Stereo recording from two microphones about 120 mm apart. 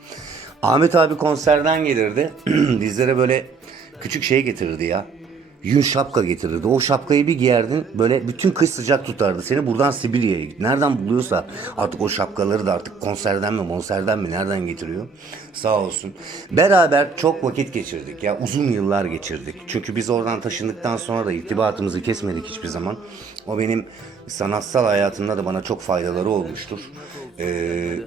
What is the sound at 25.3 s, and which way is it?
Speech, 30° right (ahead or behind).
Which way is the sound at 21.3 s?
50° right (ahead or behind).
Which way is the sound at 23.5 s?
60° right (ahead or behind).